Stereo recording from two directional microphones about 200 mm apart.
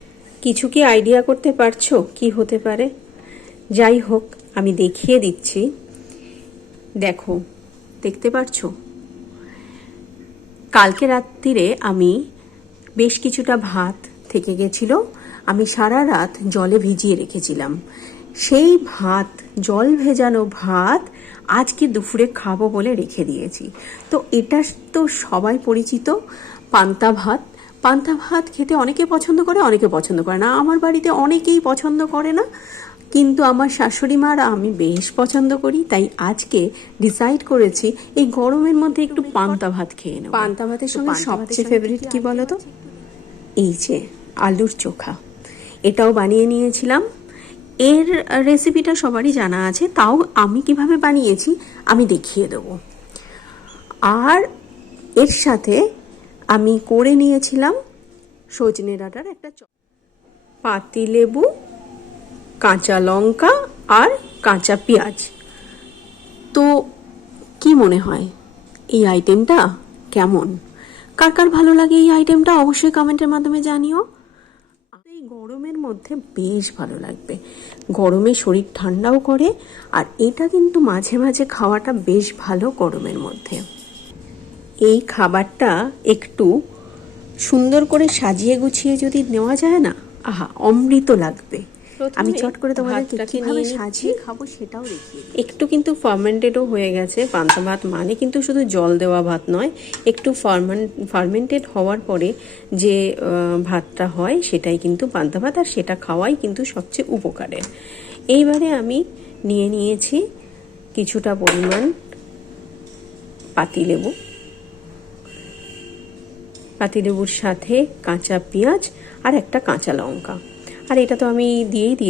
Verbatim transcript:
কিছু কি আইডিয়া করতে পারছো কি হতে পারে? যাই হোক, আমি দেখিয়ে দিচ্ছি। দেখো, দেখতে পারছো? কালকে রাত্রিরে আমি বেশ কিছুটা ভাত থেকে গেছিল, আমি সারা রাত জলে ভিজিয়ে রেখেছিলাম। সেই ভাত, জল ভেজানো ভাত আজকে দুপুরে খাবো বলে রেখে দিয়েছি। তো এটা তো সবাই পরিচিত পান্তা ভাত। পান্তা ভাত খেতে অনেকে পছন্দ করে, অনেকে পছন্দ করে না। আমার বাড়িতে অনেকেই পছন্দ করে না, কিন্তু আমার শাশুড়ি মা আর আমি বেশ পছন্দ করি। তাই আজকে ডিসাইড করেছি এই গরমের মধ্যে একটু পান্তা ভাত খেয়ে নেব। পান্তা ভাতের সঙ্গে সবচেয়ে ফেভারিট কি বলো তো? এই যে আলুর চোখা, এটাও বানিয়ে নিয়েছিলাম। এর রেসিপিটা সবারই জানা আছে, তাও আমি কিভাবে বানিয়েছি আমি দেখিয়ে দেব। আর এর সাথে আমি করে নিয়েছিলাম সজনে ডাঁটার একটা পাতি লেবু, কাঁচা লঙ্কা আর কাঁচা পেঁয়াজ। তো কি মনে হয় এই আইটেমটা কেমন? কার কার ভালো লাগে এই আইটেমটা অবশ্যই কমেন্টের মাধ্যমে জানিও। এই গরমের মধ্যে বেশ ভালো লাগবে, গরমে শরীর ঠান্ডাও করে। আর এটা কিন্তু মাঝে মাঝে খাওয়াটা বেশ ভালো গরমের মধ্যে। এই খাবারটা একটু সুন্দর করে সাজিয়ে গুছিয়ে যদি নেওয়া যায় না, আহা অমৃত লাগবে। আমি চট করে তোমাদেরকে কিভাবে সাজিয়ে খাবো সেটাও দেখিয়ে দিই। একটু কিন্তু ফার্মেন্টেডও হয়ে গেছে। পান্তা ভাত মানে কিন্তু শুধু জল দেওয়া ভাত নয়, একটু ফার্মেন্ট ফার্মেন্টেড হওয়ার পরে যে ভাতটা হয় সেটাই কিন্তু পান্তা ভাত, আর সেটা খাওয়াই কিন্তু সবচেয়ে উপকারের। এইবারে আমি নিয়ে নিয়েছি কিছুটা পরিমাণ পাতিলেবু, পাতিলেবুর সাথে কাঁচা পেঁয়াজ আর একটা কাঁচা লঙ্কা। আর এটা তো আমি দিয়েই দিই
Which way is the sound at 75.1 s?
10° left (ahead or behind).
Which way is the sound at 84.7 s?
15° left (ahead or behind).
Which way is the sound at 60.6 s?
10° left (ahead or behind).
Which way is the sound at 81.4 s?
15° left (ahead or behind).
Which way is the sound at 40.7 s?
20° left (ahead or behind).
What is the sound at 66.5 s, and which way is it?
Speech, 20° left (ahead or behind).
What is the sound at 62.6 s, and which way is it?
Speech, 10° left (ahead or behind).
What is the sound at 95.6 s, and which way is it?
A woman's voice, 5° left (ahead or behind).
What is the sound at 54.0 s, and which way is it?
A woman's voice, 10° left (ahead or behind).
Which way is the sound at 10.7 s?
5° left (ahead or behind).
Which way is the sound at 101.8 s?
Centre (ahead or behind).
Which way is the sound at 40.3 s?
20° left (ahead or behind).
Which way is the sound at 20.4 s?
10° left (ahead or behind).